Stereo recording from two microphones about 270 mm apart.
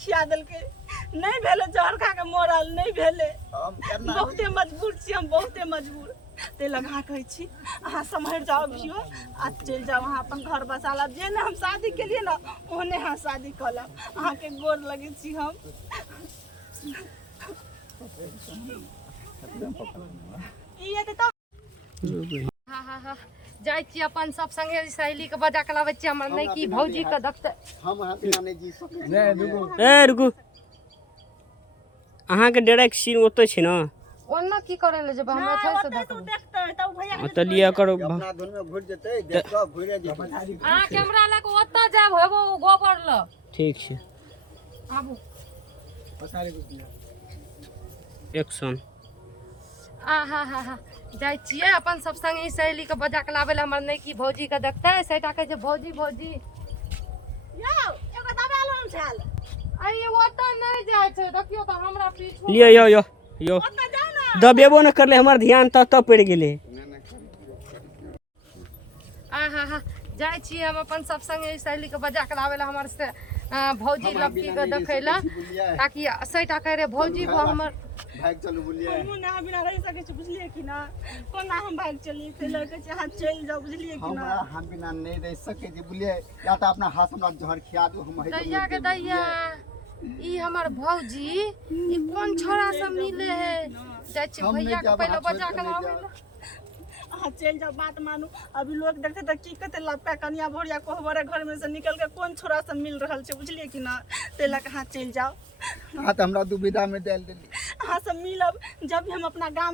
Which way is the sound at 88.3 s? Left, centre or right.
Centre.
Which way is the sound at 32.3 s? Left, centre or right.
Centre.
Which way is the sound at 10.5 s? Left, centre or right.
Centre.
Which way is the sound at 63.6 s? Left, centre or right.
Left.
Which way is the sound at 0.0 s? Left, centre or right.
Centre.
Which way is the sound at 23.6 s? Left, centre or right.
Centre.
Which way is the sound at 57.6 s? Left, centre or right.
Centre.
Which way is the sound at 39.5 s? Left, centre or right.
Centre.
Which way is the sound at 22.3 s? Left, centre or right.
Centre.